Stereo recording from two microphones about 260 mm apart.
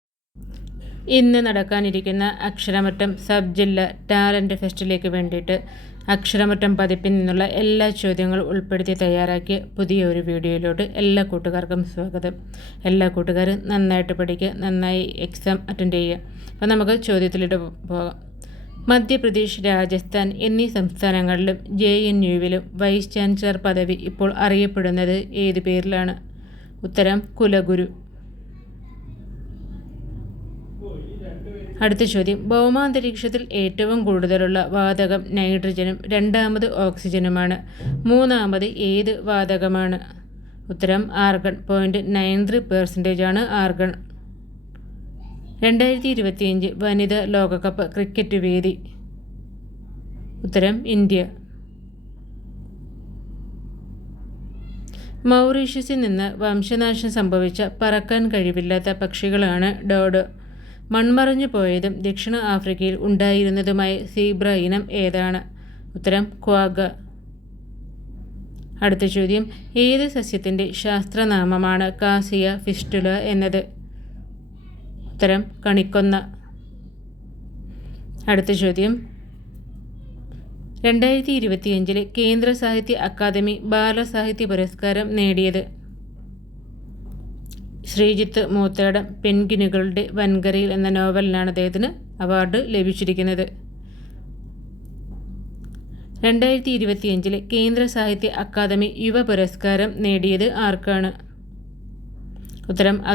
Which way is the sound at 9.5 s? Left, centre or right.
Left.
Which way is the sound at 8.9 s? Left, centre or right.
Left.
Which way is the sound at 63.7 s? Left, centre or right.
Left.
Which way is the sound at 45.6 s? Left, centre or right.
Left.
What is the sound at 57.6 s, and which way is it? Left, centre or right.
Speech, left.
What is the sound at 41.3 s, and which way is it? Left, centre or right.
Speech, left.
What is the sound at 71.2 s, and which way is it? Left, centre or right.
Speech, left.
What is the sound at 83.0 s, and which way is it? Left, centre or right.
Speech, left.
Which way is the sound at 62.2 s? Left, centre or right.
Left.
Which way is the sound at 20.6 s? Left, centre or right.
Left.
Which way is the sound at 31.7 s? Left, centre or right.
Left.